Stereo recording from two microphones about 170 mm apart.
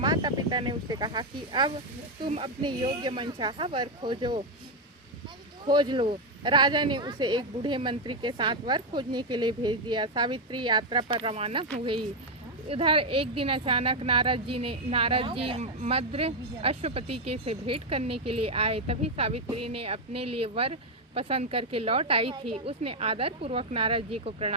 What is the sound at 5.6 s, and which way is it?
Speech, 25° right (ahead or behind).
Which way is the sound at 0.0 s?
25° right (ahead or behind).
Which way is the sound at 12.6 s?
30° right (ahead or behind).